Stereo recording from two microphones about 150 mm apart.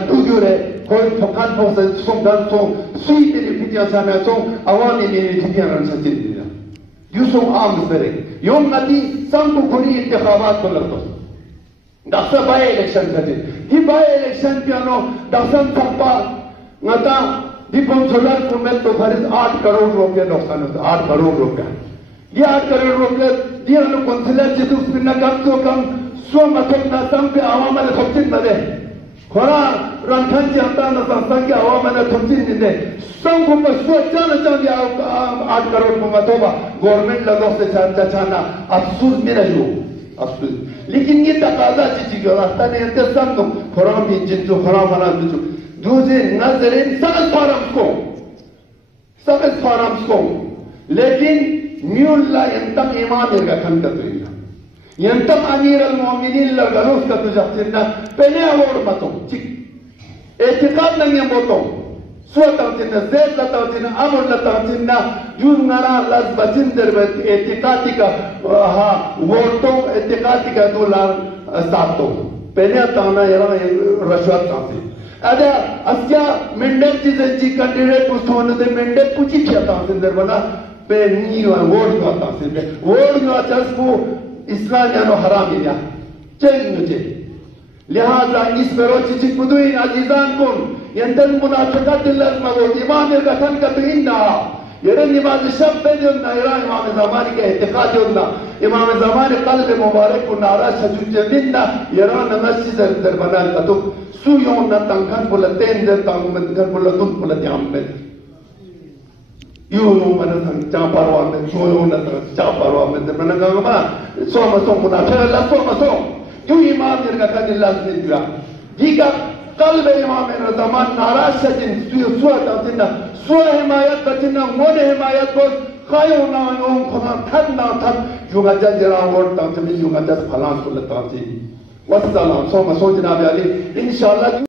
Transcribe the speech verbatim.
studiore 거의 독한 포스 송단송 수입들이 비디오사면송 아와미니 지피아는 사실입니다. 유송 암스들이 용나티 상부군이 인테카바트 걸렸어. daksa by election satin hi by election piano daksan thappa ngata dipon solar kumet to faris eight crore rupiah noksan eight crore rupiah ye eight crore rupiah dia no consular chitu pinna kam to kam so mathok na sam pe awama le thopchin nade khora rankhan ji ata na sang ke awama le thopchin ninde sang ko so chana chana eight crore ko matoba government la dos se chana chana afsus mera jo afsus लेकिन ये तकाजा चीज़ क्यों रास्ता नहीं है तो सब तो फराम इंजन जो फराम फराम जो दूसरे नजरें सब फराम को सब फराम को लेकिन म्यूल्ला यंतम ईमान इरगा खंड तो इला यंतम अमीर अल-मोमिनीन लगलोस का तुझे चिन्ना पहले अवॉर्ड मतों चिक एतिकाद नहीं है बोतों स्वतः चिन्ना ज़ेद लता चिन्ना अमर लता चिन्ना जून नारा लज़ बचिंदर बच एतिकादी का हाँ वोटों एतिकादी का दो लाल सातों पहले ताना यारा रश्वत कांसे अरे अस्या मेंढक चीज़ें जी कैंडिडेट उस होने दे मेंढक कुछ ही क्या तांसे दर बना पे नी वोट का तांसे दे वोट का चर्च को इस्लाम यानो हराम इया चेंज मुझे लिहाजा इस बरोची चिक बुद्धि अजीज़ान कौन यंतन मुनाफिकत दिल्लत मगो इमाम इरगतन का तो इन्ना यरे निमाज़ शब्द जोना यरा इमाम ज़मानी के इत्तिक़ाद जोना इमाम ज़मानी क़ल्ब मुबारक को नारा सजुचे बिन्ना यरा नमस्सी दर दर बना तो सुयों न तंगन बुलतें दर तंगन बुलतुन बुलत्याम में यूं मन तंग चापारवा में सोयों न तंग चापारवा में दर बना गाँव सोम सोम मुनाफिक अल्लाह सोम सोम यूं इमाम इरगतन दिल्लत निद्रा जीका कल बे इमाम ज़मान नाराज़ सचिन सुअ तचिन्ना सुअ हिमायत तचिन्ना मोने हिमायत को खायो ना यों खुना थन ना थन युगा जजरा वोट तंचमी युगा जज फलां सुलतांची वस्सलाम सोम सोचना भी इंशाअल्लाह।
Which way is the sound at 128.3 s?
15° right (ahead or behind).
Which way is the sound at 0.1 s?
15° right (ahead or behind).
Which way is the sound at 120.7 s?
15° right (ahead or behind).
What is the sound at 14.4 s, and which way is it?
A man's voice, 15° right (ahead or behind).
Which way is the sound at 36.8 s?
15° right (ahead or behind).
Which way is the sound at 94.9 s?
15° right (ahead or behind).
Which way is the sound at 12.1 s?
15° right (ahead or behind).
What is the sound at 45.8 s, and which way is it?
A man's voice, 15° right (ahead or behind).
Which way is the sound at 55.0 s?
20° right (ahead or behind).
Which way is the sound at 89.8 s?
15° right (ahead or behind).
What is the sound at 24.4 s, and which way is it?
A man's voice, 15° right (ahead or behind).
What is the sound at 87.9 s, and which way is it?
A man's voice, 20° right (ahead or behind).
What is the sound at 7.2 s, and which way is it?
A man's voice, 15° right (ahead or behind).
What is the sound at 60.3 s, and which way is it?
A man's voice, 15° right (ahead or behind).